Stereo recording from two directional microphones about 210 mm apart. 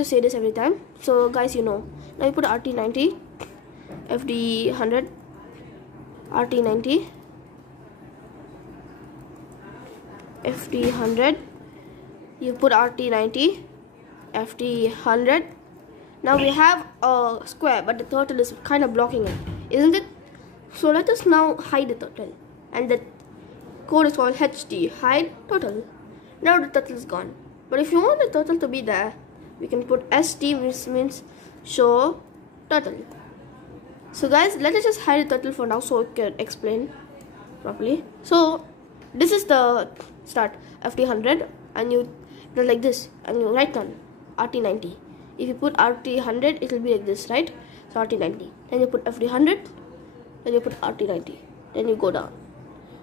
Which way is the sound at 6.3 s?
35° left (ahead or behind).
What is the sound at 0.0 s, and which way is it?
A woman's voice, 35° left (ahead or behind).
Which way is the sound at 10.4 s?
40° left (ahead or behind).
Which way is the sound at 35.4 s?
35° left (ahead or behind).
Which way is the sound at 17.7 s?
30° left (ahead or behind).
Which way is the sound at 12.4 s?
35° left (ahead or behind).